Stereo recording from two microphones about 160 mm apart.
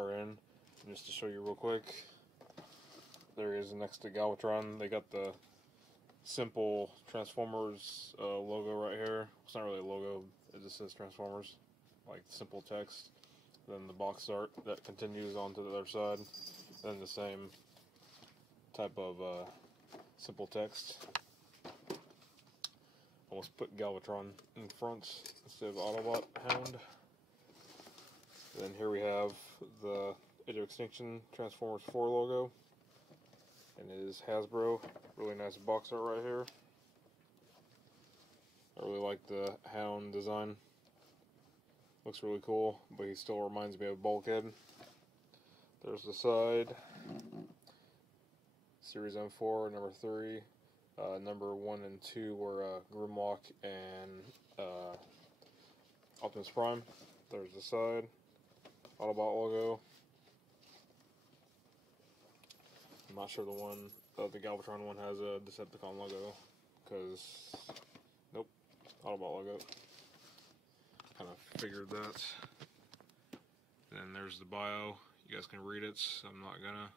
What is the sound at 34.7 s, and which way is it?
Speech, centre (ahead or behind).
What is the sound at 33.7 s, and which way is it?
Speech, 20° left (ahead or behind).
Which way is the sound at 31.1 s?
20° left (ahead or behind).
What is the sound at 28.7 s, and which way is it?
Speech, 20° left (ahead or behind).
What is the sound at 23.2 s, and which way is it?
Speech, 5° right (ahead or behind).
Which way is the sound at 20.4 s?
5° right (ahead or behind).